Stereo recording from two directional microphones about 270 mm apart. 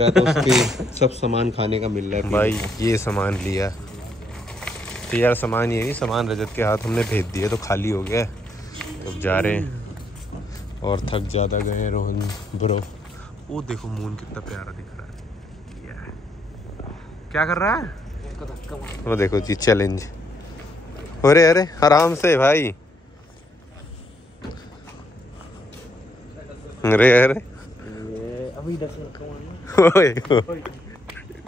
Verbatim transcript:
तो उसके सब सामान खाने का मिल रहा है भाई। ये सामान लिया तो यार सामान ये नहीं, सामान रजत के हाथ हमने भेज दिया तो खाली हो गया। अब जा रहे हैं और थक ज़्यादा गए रोहन ब्रो। वो देखो मून कितना प्यारा दिख रहा है। क्या कर रहा है वो देखो जी, चैलेंज। अरे अरे आराम से भाई। अरे अरे अभी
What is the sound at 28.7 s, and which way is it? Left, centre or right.
Speech, centre.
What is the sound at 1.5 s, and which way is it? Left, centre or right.
A man's voice, right.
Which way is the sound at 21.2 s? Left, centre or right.
Centre.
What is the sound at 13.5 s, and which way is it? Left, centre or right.
Speech, centre.